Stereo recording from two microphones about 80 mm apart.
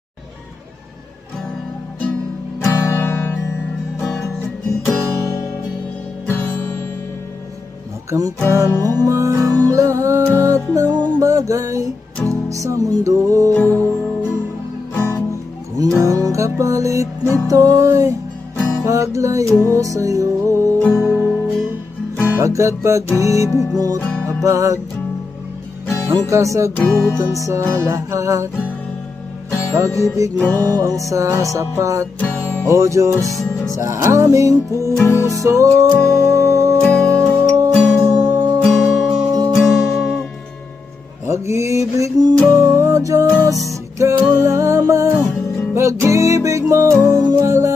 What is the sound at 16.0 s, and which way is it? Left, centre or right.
Music, right.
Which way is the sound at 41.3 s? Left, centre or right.
Right.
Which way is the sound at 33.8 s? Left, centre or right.
Right.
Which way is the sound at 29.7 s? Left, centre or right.
Right.